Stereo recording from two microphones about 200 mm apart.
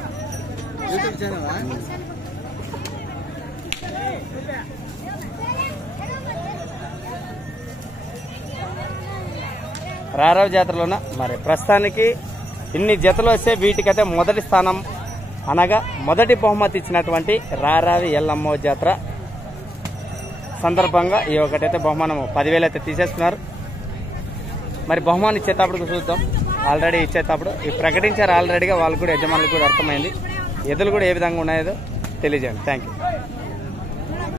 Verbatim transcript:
YouTube channel రారవ జాతరలోన మరి ప్రస్తుతానికి ఇన్ని జతలు వస్తే వీటికైతే మొదటి స్థానం అనగా మొదటి బహుమతి ఇచ్చినటువంటి రారావి ఎల్లమ్మ జాతర సందర్భంగా ఈ ఒకటైతే బహుమానం పదివేలు అయితే తీసేస్తున్నారు. మరి బహుమానం ఇచ్చేటప్పుడు చూద్దాం. ఆల్రెడీ ఇచ్చేటప్పుడు ప్రకటించారు ఆల్రెడీగా, వాళ్ళు కూడా యజమానులు కూడా అర్థమైంది. ఎద్దులు కూడా ఏ విధంగా ఉన్నాయో తెలియజేయండి. Thank you.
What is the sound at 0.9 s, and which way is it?
Speech, 50° left (ahead or behind).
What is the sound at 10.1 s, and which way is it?
A man's voice, 5° left (ahead or behind).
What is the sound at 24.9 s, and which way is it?
A man's voice, 5° left (ahead or behind).